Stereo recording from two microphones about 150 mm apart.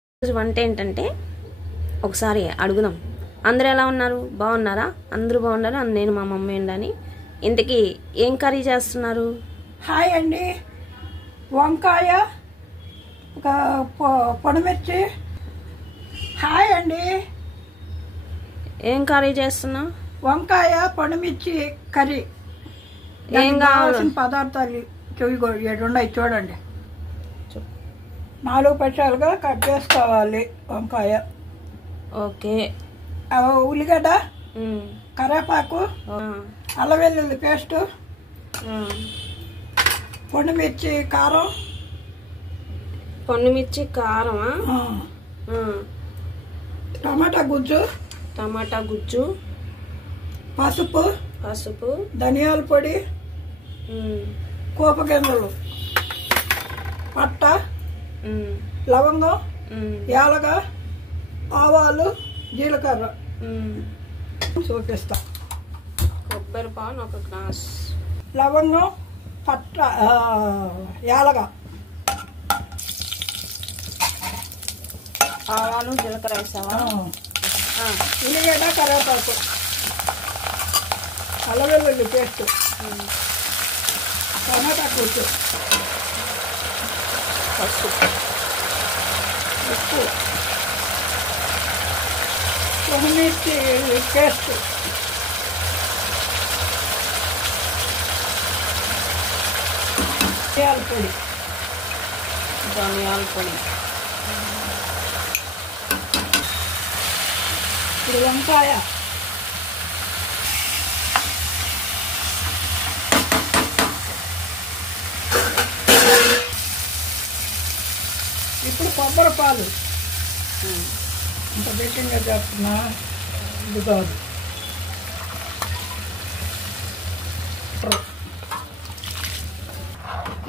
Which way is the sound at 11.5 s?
10° right (ahead or behind).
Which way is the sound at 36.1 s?
Centre (ahead or behind).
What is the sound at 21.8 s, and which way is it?
A woman's voice, 5° right (ahead or behind).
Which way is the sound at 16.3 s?
5° right (ahead or behind).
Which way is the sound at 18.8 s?
Centre (ahead or behind).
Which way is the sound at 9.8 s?
10° right (ahead or behind).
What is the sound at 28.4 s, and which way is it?
Speech, 5° left (ahead or behind).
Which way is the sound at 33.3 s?
20° left (ahead or behind).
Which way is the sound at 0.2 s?
5° left (ahead or behind).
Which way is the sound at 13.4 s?
15° right (ahead or behind).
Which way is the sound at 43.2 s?
Centre (ahead or behind).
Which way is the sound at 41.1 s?
60° left (ahead or behind).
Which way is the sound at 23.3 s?
5° left (ahead or behind).